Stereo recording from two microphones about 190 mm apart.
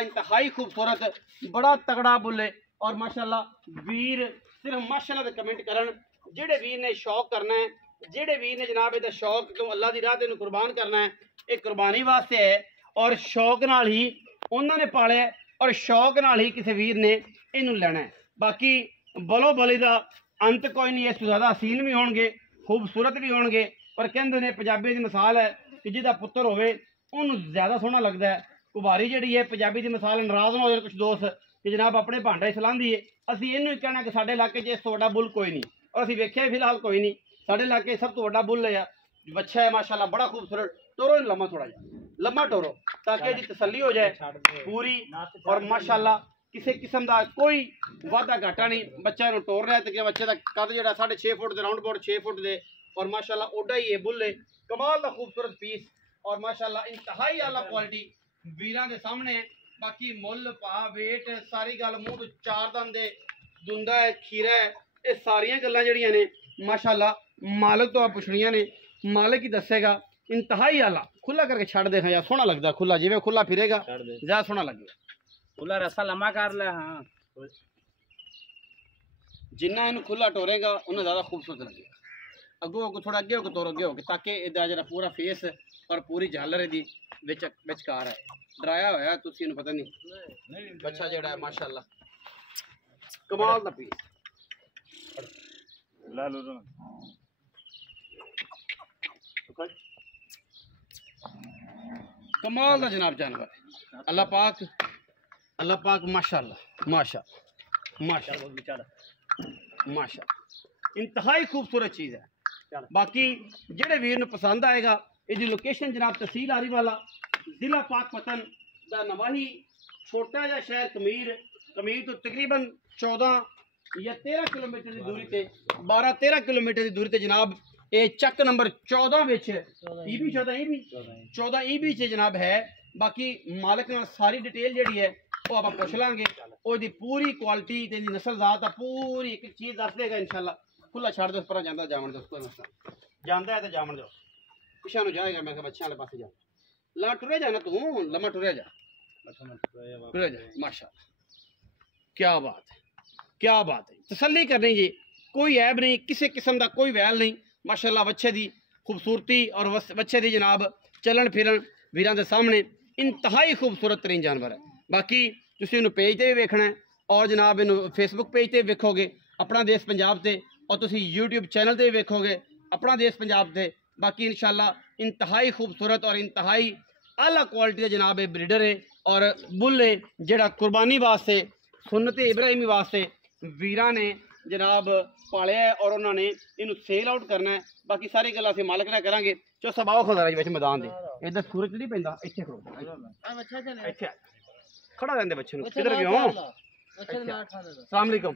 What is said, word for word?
इंतहाई खूबसूरत बड़ा तगड़ा बुल है और माशाल्लाह वीर सिर्फ माशाल्लाह दे कमेंट करन जेड़े वीर ने शौक करना है, जेड़े वीर ने जनाब इहदा शौक तो अल्लाह दी राह ते कुर्बान करना है, एक कुर्बानी वास्ते है और शौक नाल ही उन्होंने पालिया और शौक नाल ही किसी वीर ने इनू लेना है। बाकी बलो बली का अंत कोई नहीं, इस तो ज़्यादा हसीन भी होंगे, खूबसूरत भी होंगे, पर कहते हैं पंजाबी की मिसाल है कि जिहदा पुत्र होवे उन्होंने ज़्यादा सोहना लगता है। कुबारी जी है पंजाबी की मिसाल, नाराज़ ना हो जाए कुछ दोस्त कि जनाब अपने भांडा सलांदी है, असीं इनू कहना कि साडे इलाके इस तो वड्डा बुल कोई नहीं, और असीं वेख्या फिलहाल कोई नहीं। साडे इलाके सब तो वड्डा बुल है बच्चा है माशाल्लाह बड़ा खूबसूरत। टोरो लम्मा थोड़ा जा लम्मा टोरो ताकि जी तसल्ली हो जाए पूरी, और माशाल्लाह किसी किस्म का कोई वाधा घाटा नहीं। बच्चा इन्हू टोर रहा है तो बच्चे का कद जो साढ़े छे फुट के राउंड अबाउट छे फुट के, और माशाल्लाह ओडा ही है बुल है कमाल का खूबसूरत पीस, और माशाल्लाह इंतहाई आला क्वालिटी वीरां दे सामने है। बाकी मुल भा वेट सारी गल मूँह तो चार दंद है, दुंदा है, खीरा है, ये सारिया गल्लां जड़ियां ने माशाल्लाह मालिक तो आप पुछनियां ने, मालिक ही दसेगा। इंतहाई आला खुला करके छड़ दे यार, सोहना लगता खुला, जिवें खुला फिरेगा ज्यादा सोहना लगेगा। खुला रस्सा लम्मा कर ले, हाँ जिन्ना इन्हू खुला टोरेगा उन्ना ज़्यादा खूबसूरत लगेगा। अगो अगो थोड़ा अगे होकर तोर अगे होकर ताकि इहदा जरा पूरा फेस और पूरी झालर दी विच विचकार है। डराया होया तुसीं इन्हू पता नहीं, बच्चा जेड़ा है माशाल्लाह कमाल दा पीस। ला लो लो कमाल दा जनाब जानवर है। अल्लाह पाक अल्लाह पाक माशाल्लाह माशाल्लाह माशाल्लाह माशाल्लाह इंतहाई खूबसूरत चीज़ है। बाकी जेड़े वीर नूं पसंद आएगा, इसकी लोकेशन जनाब तहसील आरीवाला जिला पाकपतन दा नवाही छोटा जा शहर कमीर, कमीर तो तकरीबन चौदह या तेरह किलोमीटर की दूरी ते बारह तेरह किलोमीटर की दूरी ते जनाब ये चक नंबर चौदह विच ई भी चौदह ई भी चौदह ई भी जनाब है। बाकी मालिक नाल सारी डिटेल जिहड़ी है वो आप पुछ लांगे, उसकी पूरी क्वालिटी ते नस्ल जात पूरी एक चीज़ दस देगा इंशाल्लाह। खुला छड़ दो पर जाता जावन दो, उसको जाता है तो जावन दो, पिछा नु जाएगा मैं बच्चे वाले पास जा ला टुरे जा ना तू लम्मा टुरे जा टुरे जा माशाल्लाह। क्या बात है, क्या बात है, तसल्ली करनी जी, कोई ऐब नहीं, किसी किस्म का कोई वैल नहीं माशाल्लाह। बच्चे की खूबसूरती और बच्चे की जनाब चलन फिरन वीरां दे सामने इंतहाई खूबसूरत तरीन जानवर है। बाकी तुसीं इन्हू पेज ते भी वेखना है और जनाब इन्हू फेसबुक पेज ते भी वेखोगे अपना देश पंजाब ते, और तुसीं यूट्यूब चैनल ते भी वेखोगे अपना देश पंजाब ते। बाकी इंशाल्लाह इंतहाई खूबसूरत और इंतहाई आला क्वालिटी का जनाब ये ब्रीडर है और बुल है जिहड़ा कुर्बानी वास्ते सुन्नते इब्राहिमी वास्ते वीरां ने जनाब पालिया है और उन्होंने इनू सेल आउट करना है। बाकी सारी गल्लां असीं मालिक नाल करांगे। चो सब आओ खुदा जी मैदान दे इधर सूरज नहीं पैंदा, इत्थे खड़ो इत्थे खड़ा रहंदे बच्चे नूं, किधर गए हो? अस्सलाम वालेकुम।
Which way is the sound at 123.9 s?
40° left (ahead or behind).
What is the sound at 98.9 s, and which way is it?
Bird, 55° right (ahead or behind).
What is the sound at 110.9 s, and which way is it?
A man's voice, 55° left (ahead or behind).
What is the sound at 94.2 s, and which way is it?
Tick-tock, 35° right (ahead or behind).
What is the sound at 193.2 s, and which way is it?
A man's voice, 65° left (ahead or behind).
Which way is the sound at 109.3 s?
40° right (ahead or behind).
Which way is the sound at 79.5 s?
35° left (ahead or behind).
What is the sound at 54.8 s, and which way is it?
A man's voice, 15° left (ahead or behind).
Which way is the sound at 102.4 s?
50° left (ahead or behind).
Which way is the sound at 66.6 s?
55° right (ahead or behind).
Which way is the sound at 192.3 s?
10° left (ahead or behind).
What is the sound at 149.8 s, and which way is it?
A man's voice, 65° left (ahead or behind).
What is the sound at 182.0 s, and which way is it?
A man's voice, 15° right (ahead or behind).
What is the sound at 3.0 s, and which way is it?
A man's voice, 15° right (ahead or behind).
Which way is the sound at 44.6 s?
45° right (ahead or behind).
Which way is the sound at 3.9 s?
35° right (ahead or behind).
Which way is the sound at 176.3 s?
60° left (ahead or behind).